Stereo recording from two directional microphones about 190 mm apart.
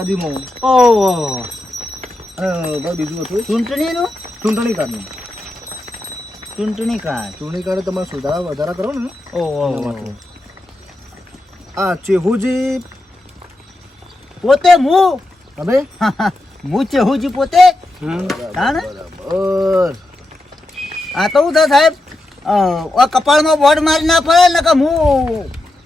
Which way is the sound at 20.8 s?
Centre (ahead or behind).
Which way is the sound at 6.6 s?
Centre (ahead or behind).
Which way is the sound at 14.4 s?
Centre (ahead or behind).